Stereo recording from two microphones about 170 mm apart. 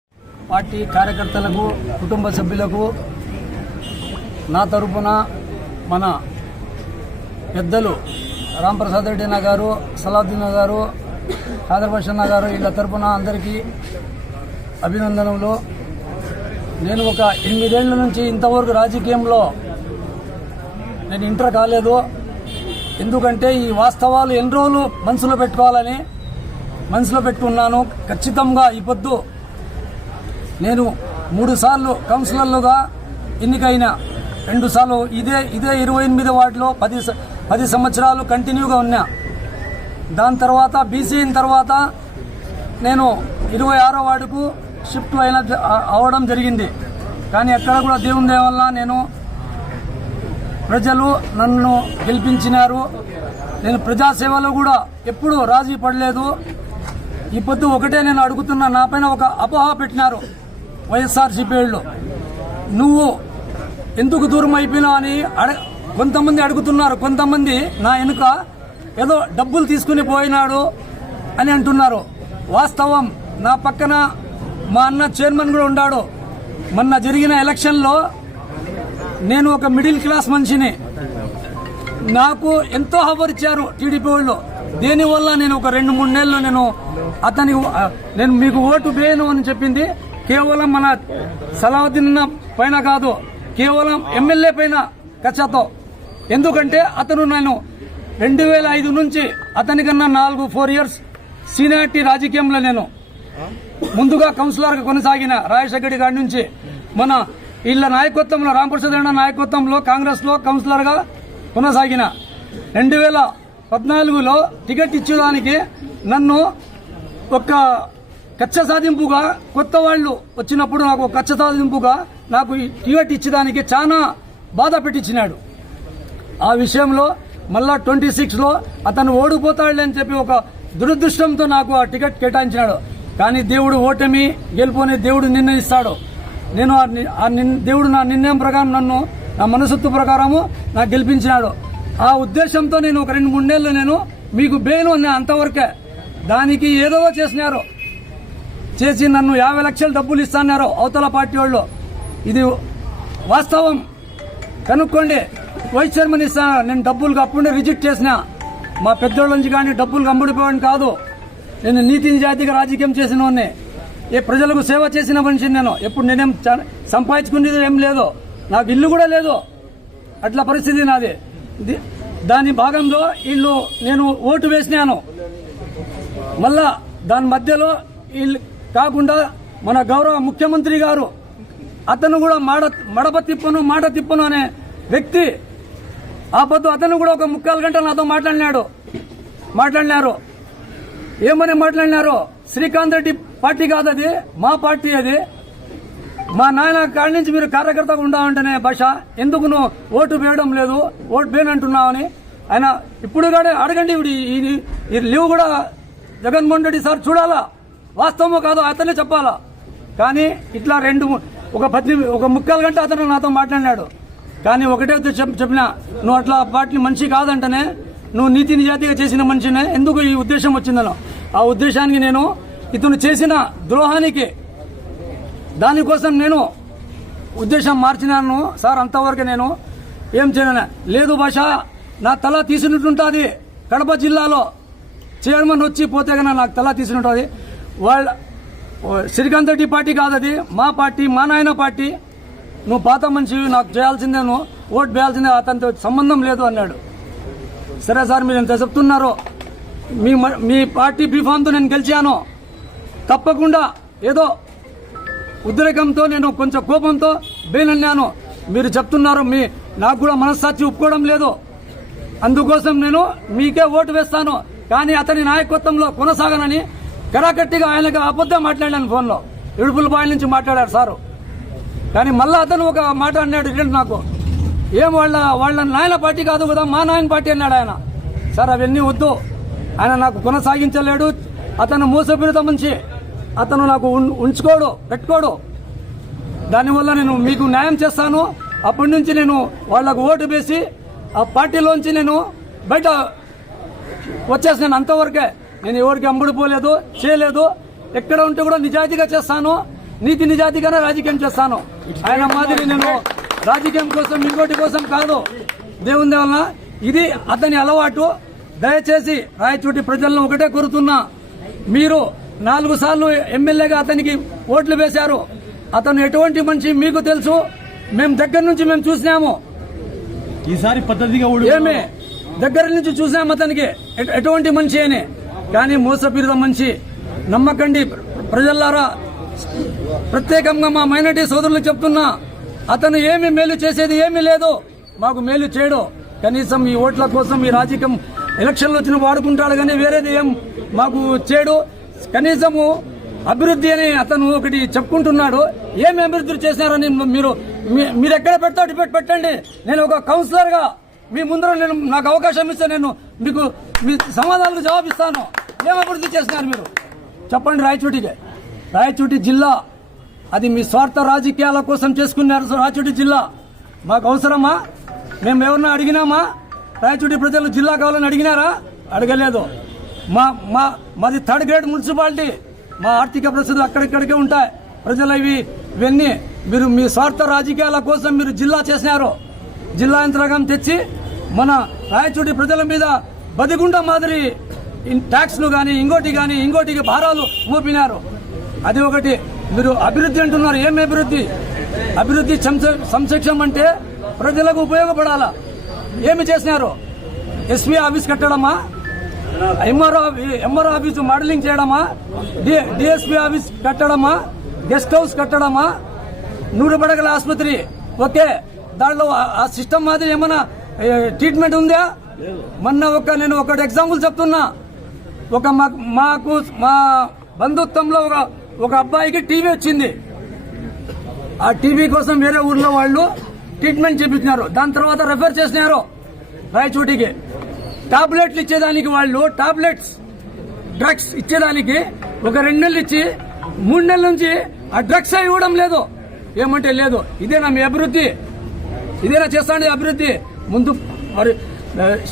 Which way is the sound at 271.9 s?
5° right (ahead or behind).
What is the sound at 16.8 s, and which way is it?
Speech, 10° right (ahead or behind).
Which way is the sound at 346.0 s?
40° right (ahead or behind).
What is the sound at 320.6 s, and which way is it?
Speech, 35° left (ahead or behind).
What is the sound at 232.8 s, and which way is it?
A man's voice, 5° right (ahead or behind).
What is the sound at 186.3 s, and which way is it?
A man's voice, 10° right (ahead or behind).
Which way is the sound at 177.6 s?
10° right (ahead or behind).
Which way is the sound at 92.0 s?
90° right.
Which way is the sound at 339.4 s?
40° right (ahead or behind).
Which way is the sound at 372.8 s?
5° right (ahead or behind).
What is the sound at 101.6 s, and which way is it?
A man's voice, 90° right.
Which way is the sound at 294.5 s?
5° right (ahead or behind).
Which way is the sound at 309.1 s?
10° right (ahead or behind).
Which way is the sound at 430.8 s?
10° right (ahead or behind).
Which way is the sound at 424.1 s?
10° right (ahead or behind).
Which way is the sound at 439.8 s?
10° right (ahead or behind).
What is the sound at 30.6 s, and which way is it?
A man's voice, centre (ahead or behind).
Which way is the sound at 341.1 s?
5° right (ahead or behind).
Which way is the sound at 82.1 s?
30° left (ahead or behind).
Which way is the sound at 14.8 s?
Centre (ahead or behind).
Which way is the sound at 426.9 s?
30° left (ahead or behind).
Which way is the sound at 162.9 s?
5° right (ahead or behind).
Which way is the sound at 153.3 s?
5° right (ahead or behind).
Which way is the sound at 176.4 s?
10° right (ahead or behind).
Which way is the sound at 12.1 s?
5° right (ahead or behind).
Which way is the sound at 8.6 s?
Centre (ahead or behind).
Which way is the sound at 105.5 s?
5° right (ahead or behind).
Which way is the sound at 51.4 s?
10° left (ahead or behind).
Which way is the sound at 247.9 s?
Centre (ahead or behind).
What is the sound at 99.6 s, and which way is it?
A man's voice, 90° right.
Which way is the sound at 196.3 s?
10° right (ahead or behind).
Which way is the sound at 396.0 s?
10° right (ahead or behind).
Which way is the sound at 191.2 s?
10° right (ahead or behind).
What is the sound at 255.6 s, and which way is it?
A man's voice, 5° right (ahead or behind).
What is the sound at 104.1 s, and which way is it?
A man's voice, 10° right (ahead or behind).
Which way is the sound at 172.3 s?
5° right (ahead or behind).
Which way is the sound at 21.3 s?
5° right (ahead or behind).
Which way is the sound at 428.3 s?
10° right (ahead or behind).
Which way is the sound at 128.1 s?
10° right (ahead or behind).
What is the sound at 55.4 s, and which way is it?
Speech, 25° left (ahead or behind).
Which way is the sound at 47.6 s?
10° left (ahead or behind).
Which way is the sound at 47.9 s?
5° right (ahead or behind).